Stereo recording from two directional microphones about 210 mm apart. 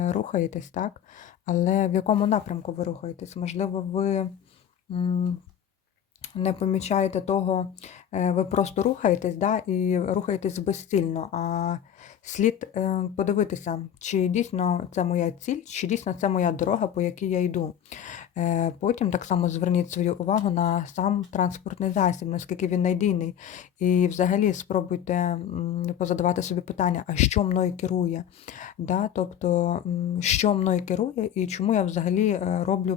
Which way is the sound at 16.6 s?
35° left (ahead or behind).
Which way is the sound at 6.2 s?
30° left (ahead or behind).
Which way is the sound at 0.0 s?
35° left (ahead or behind).